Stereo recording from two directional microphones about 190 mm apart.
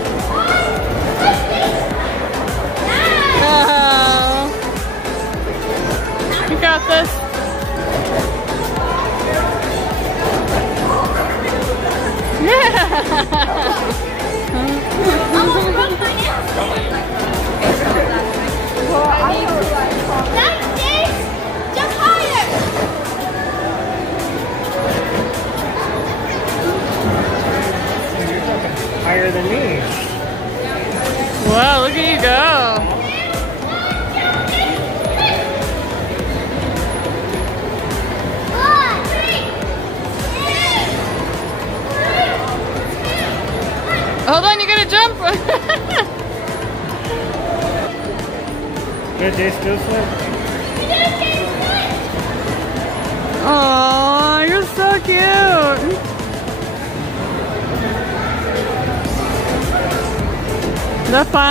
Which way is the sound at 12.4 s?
10° right (ahead or behind).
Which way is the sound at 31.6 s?
10° right (ahead or behind).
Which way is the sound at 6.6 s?
10° right (ahead or behind).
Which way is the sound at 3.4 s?
20° right (ahead or behind).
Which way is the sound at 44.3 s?
5° right (ahead or behind).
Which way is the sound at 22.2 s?
Centre (ahead or behind).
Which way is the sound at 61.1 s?
15° right (ahead or behind).